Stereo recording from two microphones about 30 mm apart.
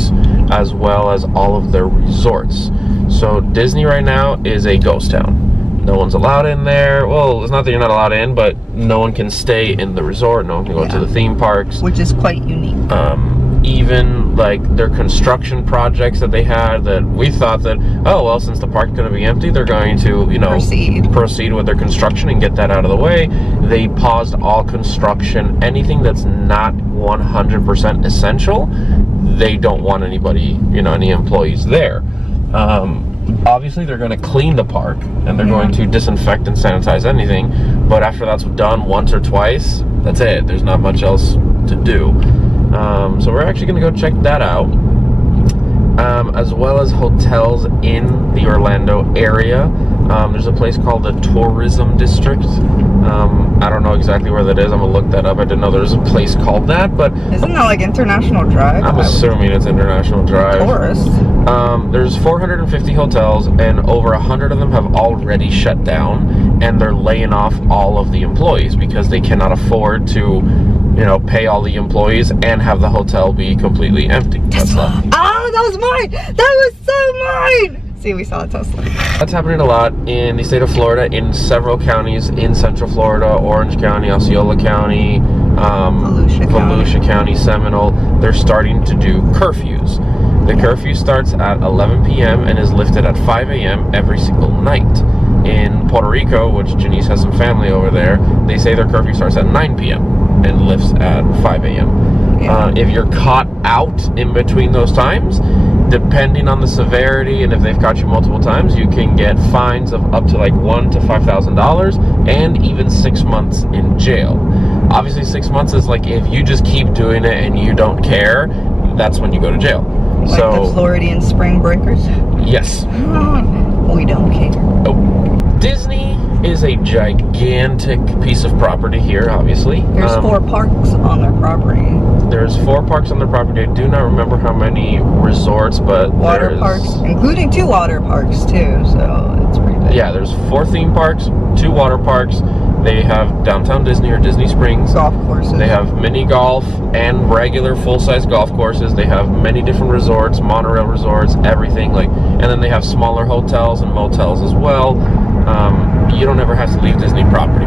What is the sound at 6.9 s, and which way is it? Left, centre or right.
Speech, centre.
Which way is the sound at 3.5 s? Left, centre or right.
Right.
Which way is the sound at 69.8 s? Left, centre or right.
Centre.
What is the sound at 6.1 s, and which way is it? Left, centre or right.
Speech, right.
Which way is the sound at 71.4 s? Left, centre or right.
Centre.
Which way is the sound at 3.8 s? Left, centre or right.
Centre.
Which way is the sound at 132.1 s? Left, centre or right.
Right.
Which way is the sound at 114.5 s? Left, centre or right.
Right.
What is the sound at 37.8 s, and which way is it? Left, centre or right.
Speech, centre.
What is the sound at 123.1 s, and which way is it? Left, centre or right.
Speech, centre.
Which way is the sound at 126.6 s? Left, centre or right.
Centre.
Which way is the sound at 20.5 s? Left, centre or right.
Centre.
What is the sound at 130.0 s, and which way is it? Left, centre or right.
Speech, centre.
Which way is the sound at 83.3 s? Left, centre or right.
Centre.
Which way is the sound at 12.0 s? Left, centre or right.
Centre.